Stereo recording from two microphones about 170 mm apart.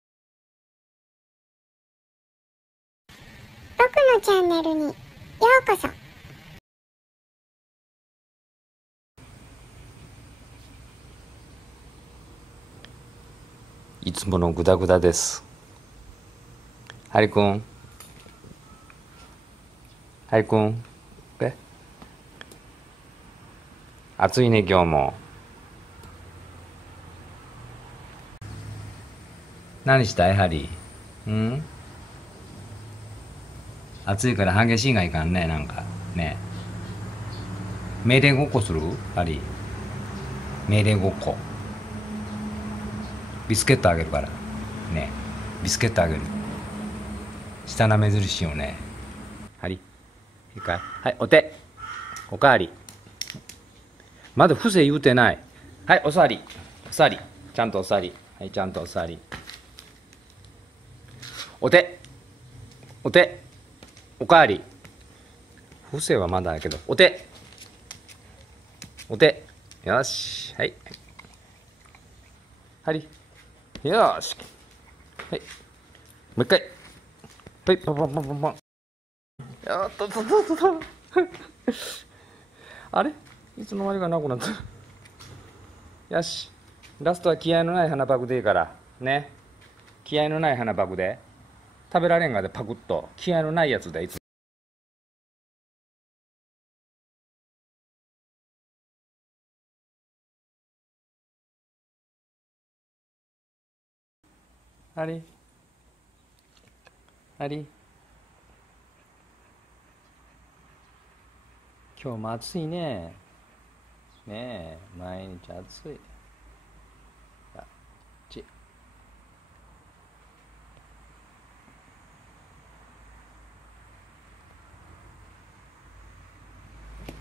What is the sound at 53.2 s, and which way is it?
Mechanisms, 25° left (ahead or behind).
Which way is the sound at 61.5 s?
5° right (ahead or behind).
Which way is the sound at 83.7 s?
5° left (ahead or behind).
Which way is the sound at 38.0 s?
5° left (ahead or behind).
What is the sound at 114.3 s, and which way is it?
Speech, 10° left (ahead or behind).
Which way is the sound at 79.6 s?
Centre (ahead or behind).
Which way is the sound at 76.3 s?
15° left (ahead or behind).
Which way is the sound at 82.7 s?
5° left (ahead or behind).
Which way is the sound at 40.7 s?
5° left (ahead or behind).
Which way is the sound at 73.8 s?
10° left (ahead or behind).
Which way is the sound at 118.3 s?
5° left (ahead or behind).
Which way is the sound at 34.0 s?
5° left (ahead or behind).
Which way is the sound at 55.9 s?
5° right (ahead or behind).